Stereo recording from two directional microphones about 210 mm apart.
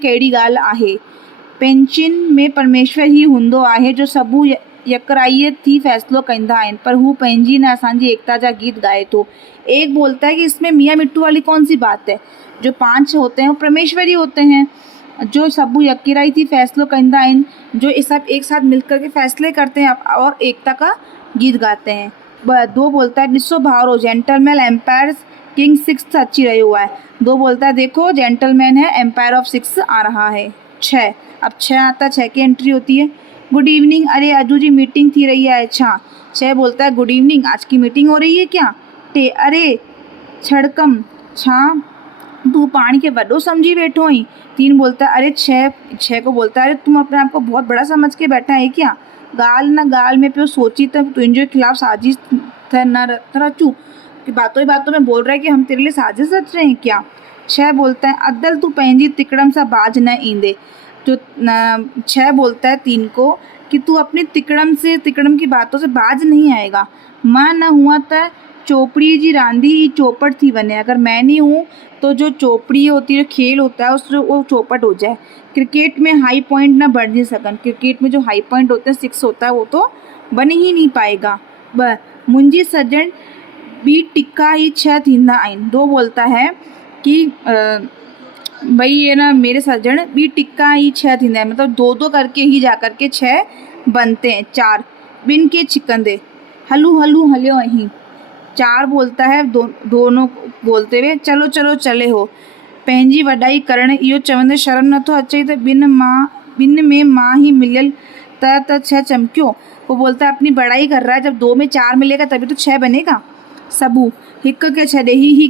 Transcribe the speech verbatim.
कहिड़ी ॻाल्हि आहे। पेंशिन में परमेश्वर ई हूंदो आहे जो सभु यकराईअ थी फ़ैसिलो कंदा आहिनि, पर हू पंहिंजी न असांजी एकता जा गीत गाए थो। एक बोलता है कि इसमें मियाँ मिट्टू वाली कौन सी बात है, जो पांच होते हैं वो परमेश्वर ही होते हैं, जो सभु यकराई थी फ़ैसिलो कंदा आहिनि, जो सब एक साथ मिलकर के फ़ैसले करते हैं और एकता का गीत गाते हैं। दो बोलता है ॾिसो भाउरो जेंटलमैन एम्पायर किंग सिक्स अची रहियो आहे। दो बोलता है देखो जेंटलमैन है एम्पायर ऑफ सिक्स आ रहा है। छः, अब छः आता है, छः की एंट्री होती है गुड इवनिंग, अरे अजू जी मीटिंग थी रही है। अच्छा, छः बोलता है गुड इवनिंग, आज की मीटिंग हो रही है क्या। टे, अरे छड़कम छा तू पानी के वड्डो समझी बैठो ही। तीन बोलता है अरे छः छः को बोलता है अरे तुम अपने आप को बहुत बड़ा समझ के बैठा है क्या। गाल न गाल में पियो सोची तो तुझे खिलाफ साजिश न रचूं, कि बातों ही बातों में बोल रहा है कि हम तेरे लिए साजिश रच रहे हैं क्या। छः बोलता है अदल तू पंहिंजी तिकड़म सा बाज न ईंदे। जो छः बोलता है तीन को कि तू अपनी तिकड़म से तिकड़म की बातों से बाज नहीं आएगा। मां न हुआ तो चोपड़ी जी रांदी ही चौपट थी बने, अगर मैं नहीं हूँ तो जो चोपड़ी होती है, जो खेल होता है उस वो चौपट हो जाए। क्रिकेट में हाई पॉइंट ना बढ़ नहीं सकन, क्रिकेट में जो हाई पॉइंट होते हैं सिक्स होता है वो तो बन ही नहीं पाएगा। ब मुंहिंजी सजन बी टिक्का ही छह थींदा आहिनि। दो बोलता है कि भाई ये ना मेरे सजन बी टिक्का ही छह थींदा आहिनि, मतलब दो दो करके ही जा कर के छः बनते हैं। चार बिन के छिकंदे हलू हलू हलियो अहीं। चार बोलता है दो, दोनों बोलते हुए चलो चलो चले हो। पंहिंजी वॾाई करण इहो चवंदे शर्म नथो अचे त बिन मां बिन में मां ही मिलियल त त छह चमकियो। वो बोलता है अपनी बड़ाई कर रहा है, जब दो में चार मिलेगा तभी तो छः बनेगा। सबू हिक के छॾे ही ही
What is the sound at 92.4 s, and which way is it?
Speech, 50° right (ahead or behind).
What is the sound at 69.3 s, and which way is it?
A woman's voice, 40° right (ahead or behind).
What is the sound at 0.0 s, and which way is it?
Speech, 45° right (ahead or behind).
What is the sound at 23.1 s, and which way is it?
A woman's voice, 45° right (ahead or behind).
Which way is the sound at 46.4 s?
45° right (ahead or behind).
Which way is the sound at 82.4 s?
45° right (ahead or behind).